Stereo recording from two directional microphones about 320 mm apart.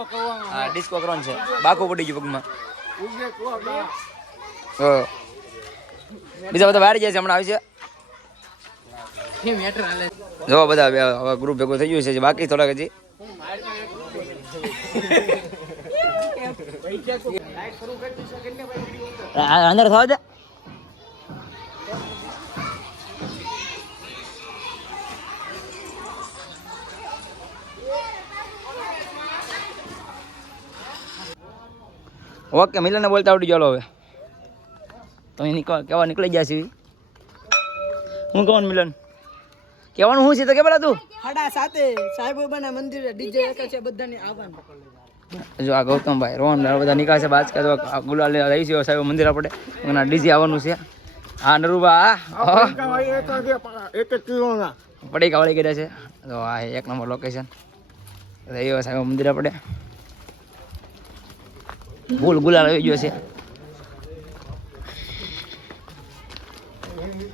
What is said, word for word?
હા ડિસ્કો કરવાનું છે. બાકો પડી ગયું પગમાં. બીજા બધા બહાર જાય છે હમણાં આવશે. જો બધા ગ્રુપ ભેગું થઈ ગયું છે બાકી થોડાક હજી. અંદર થવા દે. ઓકે મિલનને બોલતા આવડી ચાલો હવે તમે નીકળ કેવા નીકળી ગયા છે હું કહું મિલન કહેવાનું શું છે તો કે પેલા તું સાડા સાતે સાંઈબાબાના મંદિરે ડીજે એક છે બધાને આવવાનું. જો આ ગૌતમભાઈ રોહન બધા નીકળે છે બાજકા તો ગુલાલ લઈ છે સાહેબ મંદિર આપણે એના ડીજે આવવાનું છે. હા નરુબા પડી કાવડી ગયા છે તો આ એક નંબર લોકેશન રહ્યો સાહેબ મંદિર આપણે ફૂલ ગુલાલ આવી ગયો છે.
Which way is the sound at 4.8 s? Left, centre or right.
Centre.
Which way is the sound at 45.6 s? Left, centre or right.
Centre.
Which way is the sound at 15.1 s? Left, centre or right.
Left.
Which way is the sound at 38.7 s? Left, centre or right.
Centre.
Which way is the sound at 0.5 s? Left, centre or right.
Centre.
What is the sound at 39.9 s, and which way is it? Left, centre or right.
A man's voice, centre.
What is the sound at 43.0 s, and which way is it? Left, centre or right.
Speech, left.